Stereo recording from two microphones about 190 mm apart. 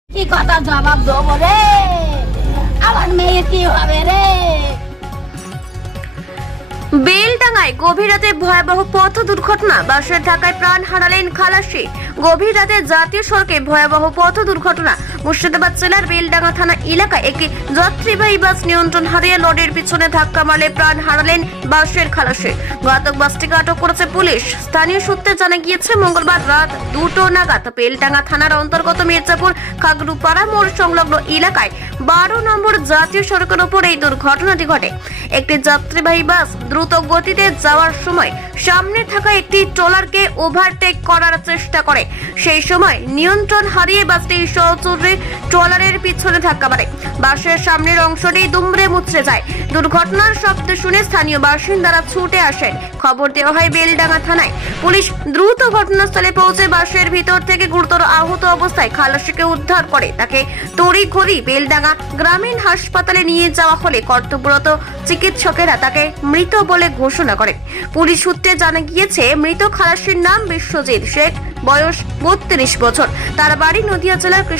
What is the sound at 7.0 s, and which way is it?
Speech, 5° right (ahead or behind).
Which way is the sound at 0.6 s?
Centre (ahead or behind).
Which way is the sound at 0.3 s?
15° right (ahead or behind).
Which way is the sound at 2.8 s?
15° right (ahead or behind).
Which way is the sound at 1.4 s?
15° right (ahead or behind).